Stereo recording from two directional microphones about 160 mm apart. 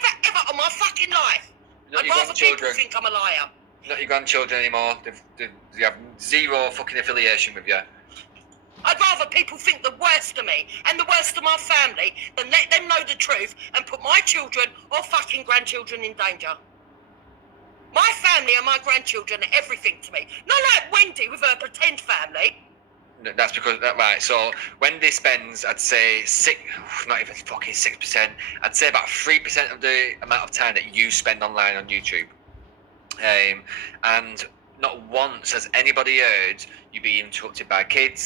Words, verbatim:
forever of my fucking life. Not I'd rather people think I'm a liar. Not your grandchildren anymore. They've, they've, they have zero fucking affiliation with you. I'd rather people think the worst of me and the worst of my family than let them know the truth and put my children or fucking grandchildren in danger. My family and my grandchildren are everything to me. Not like Wendy with her pretend family. No, that's because, that right, so Wendy spends, I'd say, six, not even fucking six percent, I'd say about three percent of the amount of time that you spend online on YouTube. Um, and not once has anybody heard you be interrupted by kids,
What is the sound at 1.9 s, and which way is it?
Speech, 90° right.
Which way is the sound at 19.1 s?
90° right.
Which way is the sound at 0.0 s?
90° right.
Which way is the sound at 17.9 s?
90° right.